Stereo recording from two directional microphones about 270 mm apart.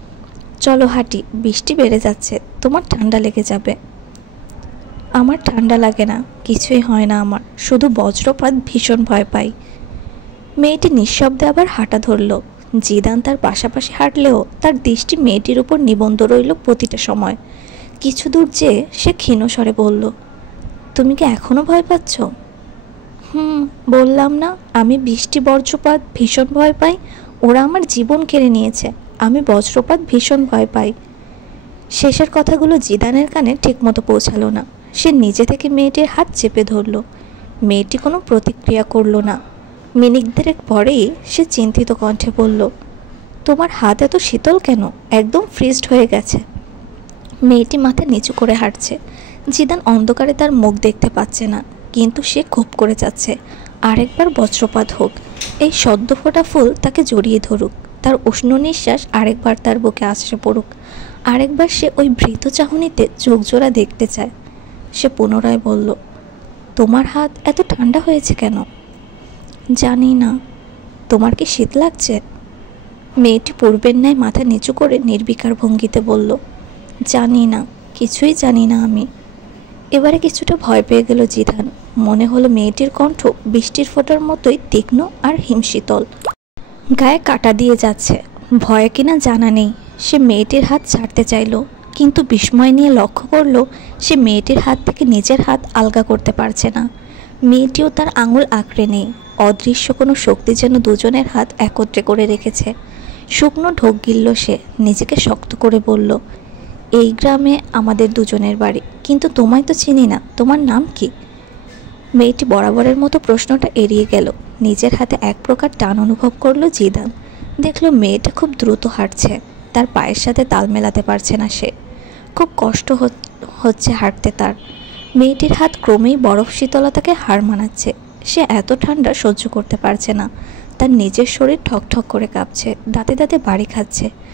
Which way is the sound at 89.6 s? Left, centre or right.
Right.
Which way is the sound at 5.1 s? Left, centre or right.
Right.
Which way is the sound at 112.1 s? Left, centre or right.
Right.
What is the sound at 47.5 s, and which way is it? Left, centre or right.
A woman's voice, right.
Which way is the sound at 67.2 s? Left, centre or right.
Right.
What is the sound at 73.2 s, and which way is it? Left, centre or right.
A woman's voice, right.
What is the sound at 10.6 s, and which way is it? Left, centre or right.
Speech, right.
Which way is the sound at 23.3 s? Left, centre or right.
Right.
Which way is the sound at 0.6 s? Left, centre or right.
Right.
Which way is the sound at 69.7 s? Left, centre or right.
Right.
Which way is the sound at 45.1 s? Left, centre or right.
Right.